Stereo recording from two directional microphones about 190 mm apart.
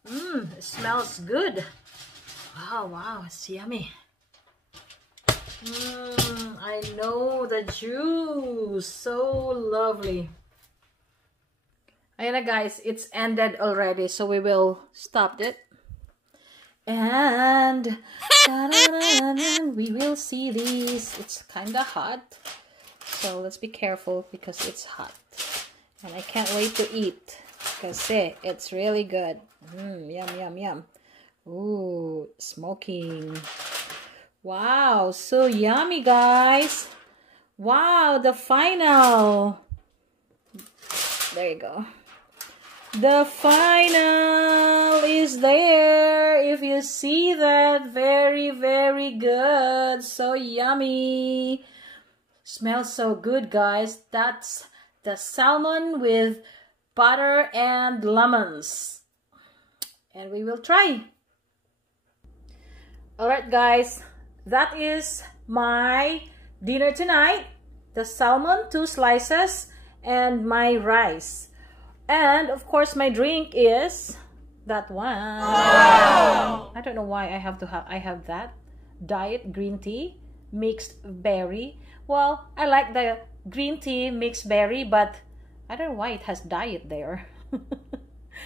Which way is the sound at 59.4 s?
20° right (ahead or behind).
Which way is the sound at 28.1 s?
30° right (ahead or behind).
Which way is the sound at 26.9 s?
35° right (ahead or behind).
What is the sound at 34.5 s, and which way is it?
Speech, 40° right (ahead or behind).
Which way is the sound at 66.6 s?
15° right (ahead or behind).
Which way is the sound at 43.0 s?
30° right (ahead or behind).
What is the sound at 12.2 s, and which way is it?
A woman's voice, 5° right (ahead or behind).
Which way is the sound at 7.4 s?
10° left (ahead or behind).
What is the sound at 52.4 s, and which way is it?
Speech, 20° right (ahead or behind).